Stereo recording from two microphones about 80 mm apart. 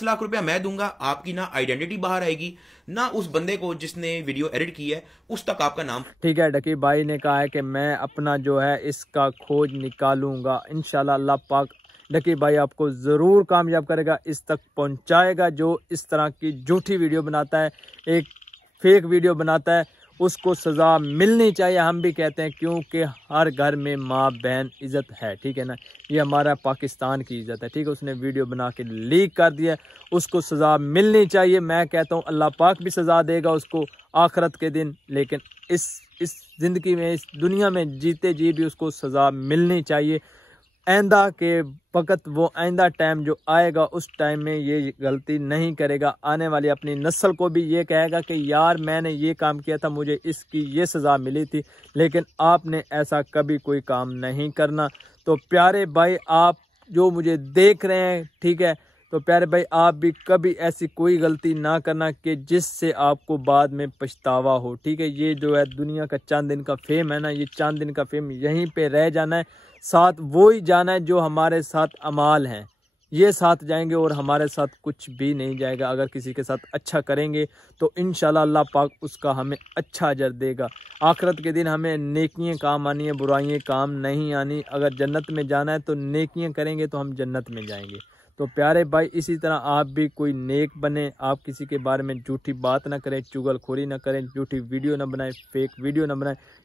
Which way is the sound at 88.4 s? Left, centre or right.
Right.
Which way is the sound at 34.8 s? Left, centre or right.
Centre.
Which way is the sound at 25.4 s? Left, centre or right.
Right.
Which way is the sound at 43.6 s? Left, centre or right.
Right.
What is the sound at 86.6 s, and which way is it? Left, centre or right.
Speech, right.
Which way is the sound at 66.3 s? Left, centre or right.
Centre.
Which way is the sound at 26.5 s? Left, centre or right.
Right.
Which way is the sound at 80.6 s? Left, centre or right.
Right.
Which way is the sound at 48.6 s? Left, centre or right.
Right.